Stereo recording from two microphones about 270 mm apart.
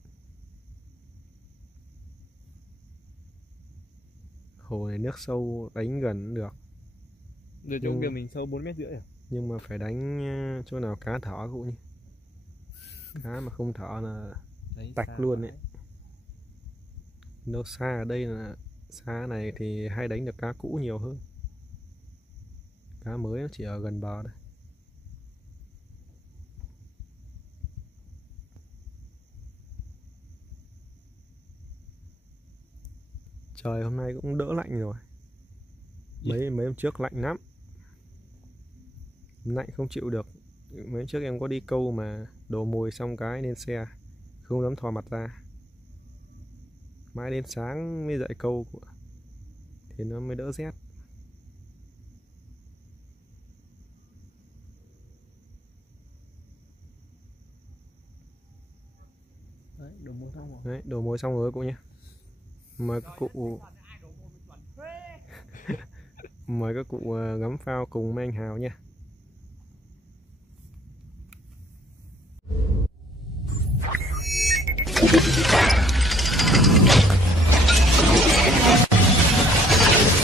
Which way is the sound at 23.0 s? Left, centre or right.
Centre.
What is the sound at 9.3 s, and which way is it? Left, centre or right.
Speech, centre.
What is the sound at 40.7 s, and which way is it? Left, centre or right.
Speech, centre.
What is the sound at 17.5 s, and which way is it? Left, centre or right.
Speech, centre.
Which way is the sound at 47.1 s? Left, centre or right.
Centre.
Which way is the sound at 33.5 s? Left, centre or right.
Centre.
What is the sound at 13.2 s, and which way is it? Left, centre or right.
Speech, centre.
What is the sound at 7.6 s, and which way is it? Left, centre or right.
Speech, left.